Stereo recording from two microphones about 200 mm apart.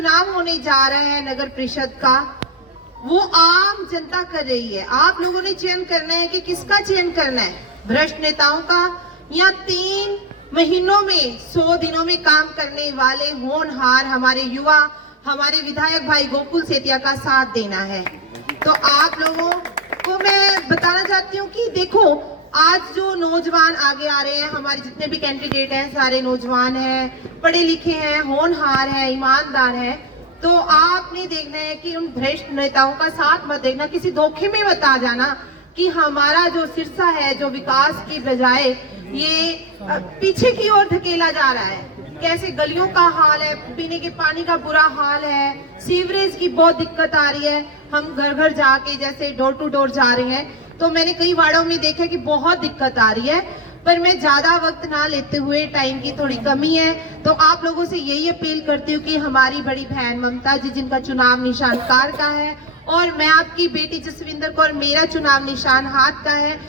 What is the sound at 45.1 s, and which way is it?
A woman's voice, 80° left.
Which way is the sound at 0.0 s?
75° left (ahead or behind).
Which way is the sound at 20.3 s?
85° left.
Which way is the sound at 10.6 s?
80° left.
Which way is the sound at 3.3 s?
75° left (ahead or behind).